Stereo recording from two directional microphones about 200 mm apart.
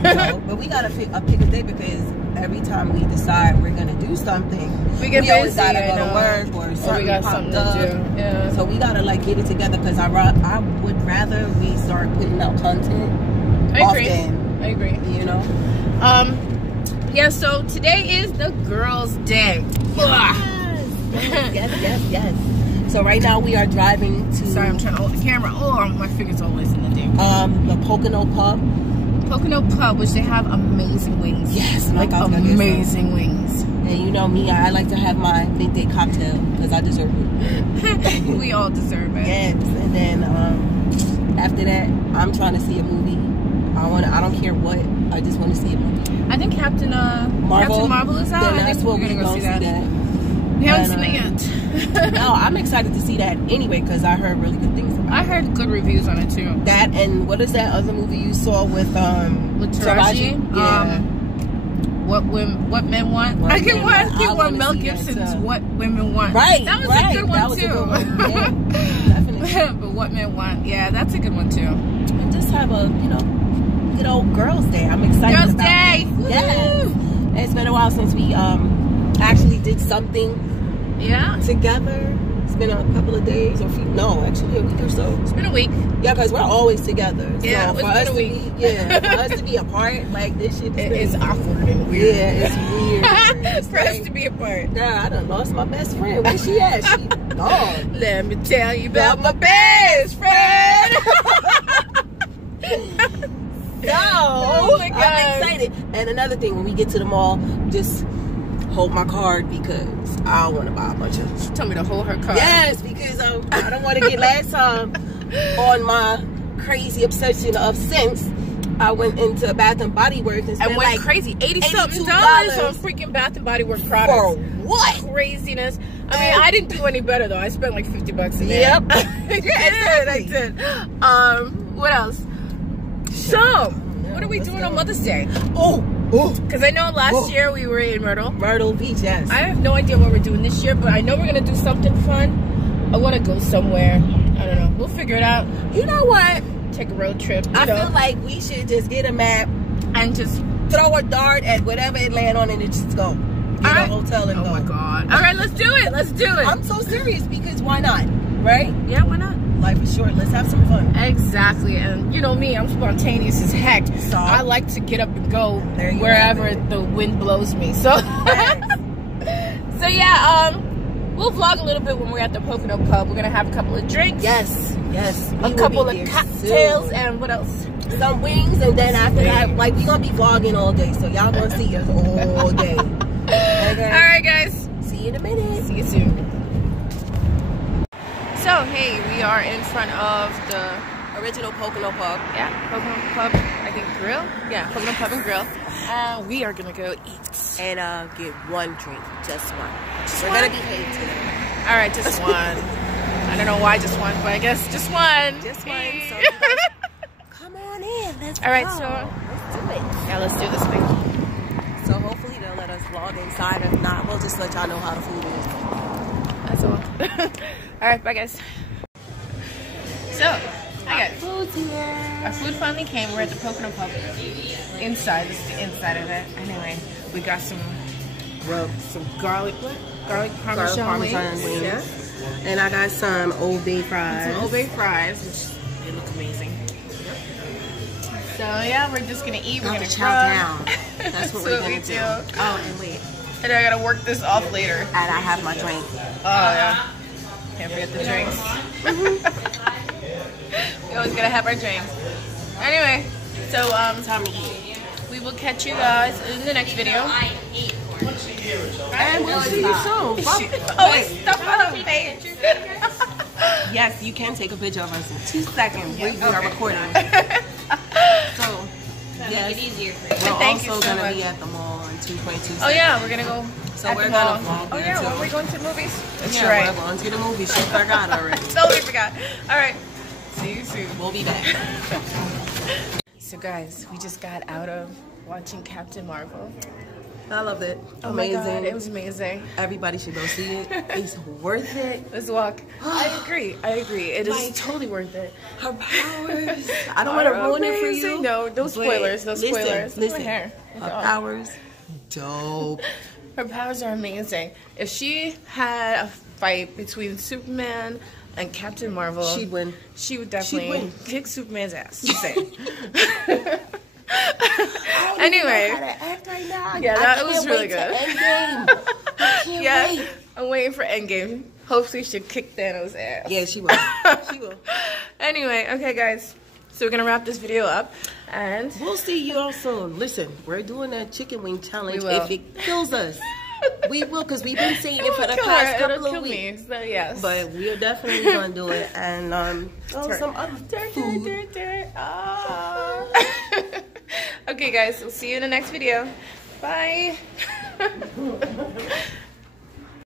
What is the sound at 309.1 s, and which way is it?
Speech, 25° right (ahead or behind).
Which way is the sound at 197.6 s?
10° left (ahead or behind).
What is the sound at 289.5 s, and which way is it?
Speech, 25° right (ahead or behind).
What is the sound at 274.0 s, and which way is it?
A woman's voice, 25° right (ahead or behind).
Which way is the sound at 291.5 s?
15° right (ahead or behind).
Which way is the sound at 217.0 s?
10° right (ahead or behind).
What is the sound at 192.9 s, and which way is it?
Speech, 40° left (ahead or behind).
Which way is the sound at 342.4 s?
10° left (ahead or behind).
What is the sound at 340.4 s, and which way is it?
Speech, 10° left (ahead or behind).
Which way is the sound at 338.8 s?
15° right (ahead or behind).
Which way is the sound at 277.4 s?
25° right (ahead or behind).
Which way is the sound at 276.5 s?
Centre (ahead or behind).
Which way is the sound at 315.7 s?
15° right (ahead or behind).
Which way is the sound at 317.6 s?
5° left (ahead or behind).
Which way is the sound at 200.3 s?
15° left (ahead or behind).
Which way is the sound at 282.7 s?
Centre (ahead or behind).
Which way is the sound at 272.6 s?
Centre (ahead or behind).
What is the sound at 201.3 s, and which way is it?
Vehicle, 55° left (ahead or behind).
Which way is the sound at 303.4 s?
5° left (ahead or behind).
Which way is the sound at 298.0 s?
Centre (ahead or behind).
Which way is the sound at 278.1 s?
Centre (ahead or behind).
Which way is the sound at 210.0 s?
10° right (ahead or behind).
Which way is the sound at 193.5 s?
55° left (ahead or behind).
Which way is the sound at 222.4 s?
5° left (ahead or behind).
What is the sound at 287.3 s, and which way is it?
Speech, 20° right (ahead or behind).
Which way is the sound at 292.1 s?
10° left (ahead or behind).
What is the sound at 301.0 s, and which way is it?
Speech, 20° right (ahead or behind).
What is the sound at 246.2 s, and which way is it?
Speech, 10° left (ahead or behind).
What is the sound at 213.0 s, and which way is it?
Speech, 10° left (ahead or behind).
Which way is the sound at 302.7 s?
5° left (ahead or behind).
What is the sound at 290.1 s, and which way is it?
A woman's voice, 5° left (ahead or behind).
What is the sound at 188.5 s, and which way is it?
Speech, 5° right (ahead or behind).